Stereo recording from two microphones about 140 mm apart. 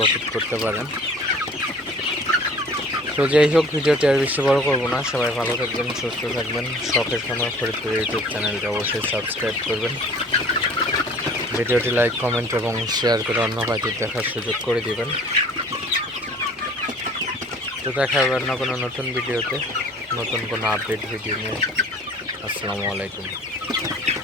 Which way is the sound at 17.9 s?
5° right (ahead or behind).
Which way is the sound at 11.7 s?
15° right (ahead or behind).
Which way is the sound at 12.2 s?
15° right (ahead or behind).